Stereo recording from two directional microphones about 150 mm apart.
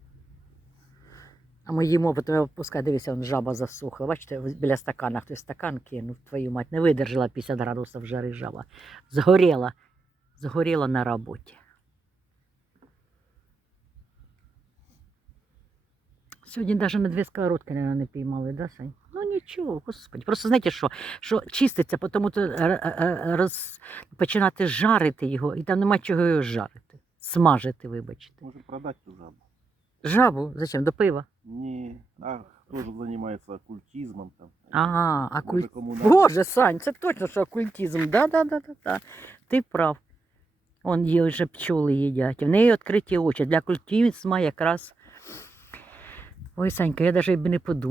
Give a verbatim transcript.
А ми їмо, потім пускай, дивися, вон жаба засохла. Бачите, біля стакана хтось стакан кинув, твою мать, не видержала п'ятдесят градусів жари жаба. Згоріла, згоріла на роботі. Сьогодні навіть на дві сковородки не піймали, да, Сань? Ну нічого, господи. Просто знаєте що, що чиститься, тому то роз... починати жарити його, і там нема чого його жарити. Смажити, вибачте. Може продати ту жабу. Жабу? Зачем? До пива? Ні, а хто ж займається оккультизмом там. Ага, оккультизм. Боже, Сань, це точно, що оккультизм. Да-да-да-да. Ти прав. Он її вже пчоли їдять. В неї відкриті очі. Для оккультизму якраз... Ой, Санька, я навіть б не подумала.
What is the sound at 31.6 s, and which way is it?
Speech, 50° right (ahead or behind).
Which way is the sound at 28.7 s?
50° right (ahead or behind).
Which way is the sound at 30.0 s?
15° left (ahead or behind).